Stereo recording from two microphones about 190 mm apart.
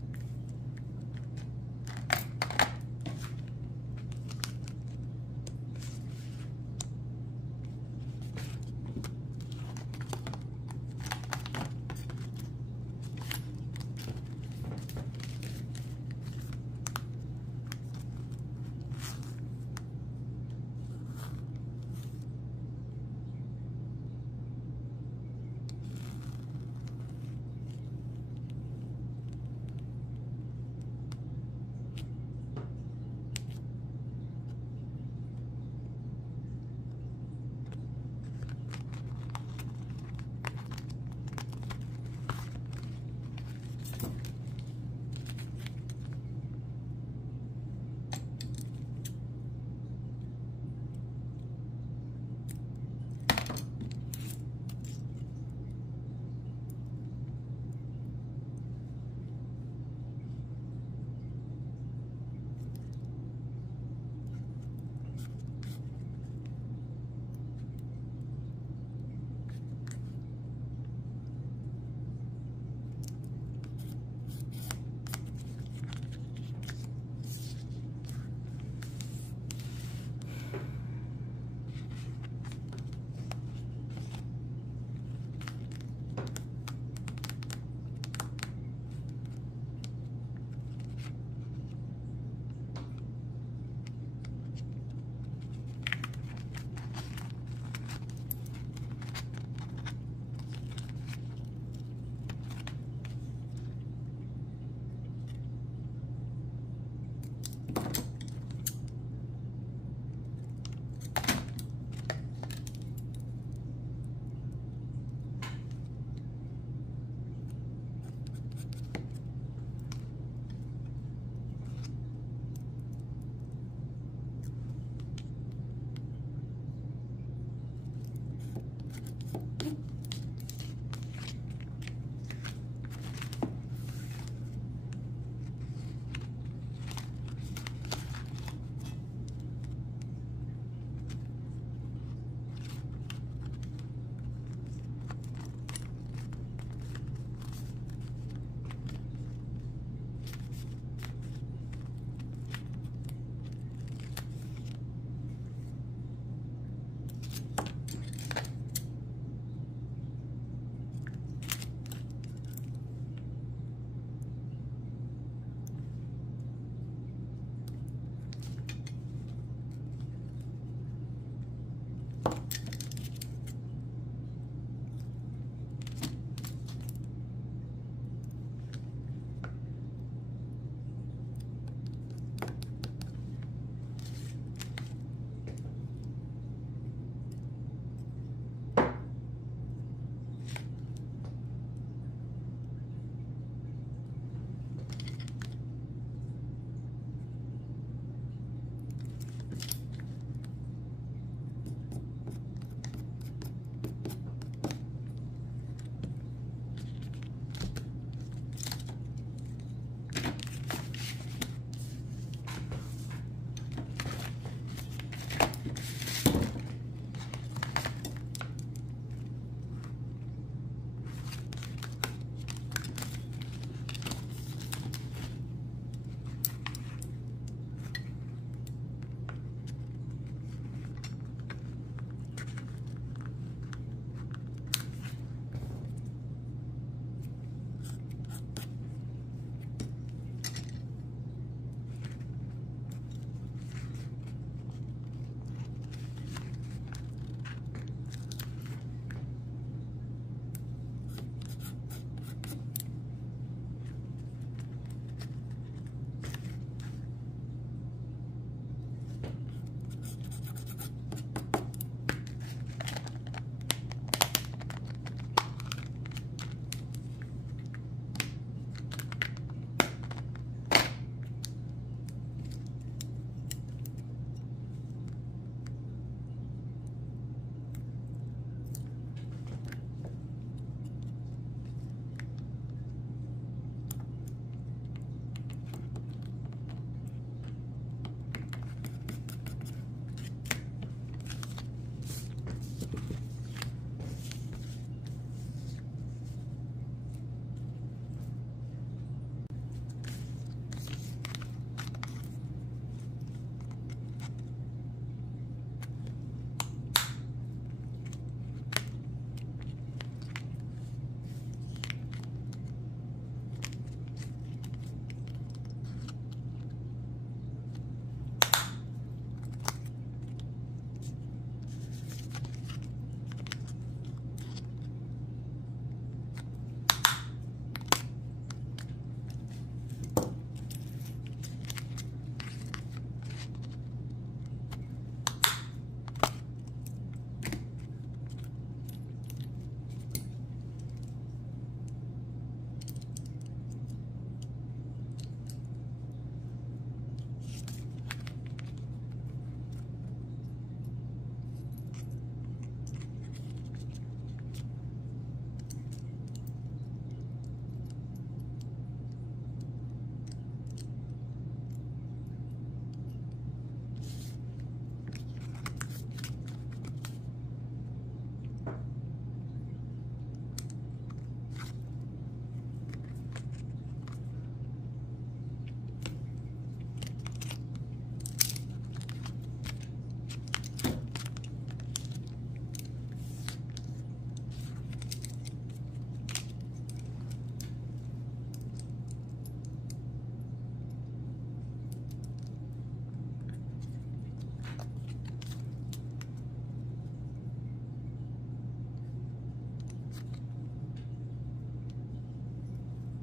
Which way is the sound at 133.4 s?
30° left (ahead or behind).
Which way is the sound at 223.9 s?
30° left (ahead or behind).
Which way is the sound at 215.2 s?
60° left (ahead or behind).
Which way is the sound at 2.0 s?
55° left (ahead or behind).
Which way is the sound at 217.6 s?
55° left (ahead or behind).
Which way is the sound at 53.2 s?
60° left (ahead or behind).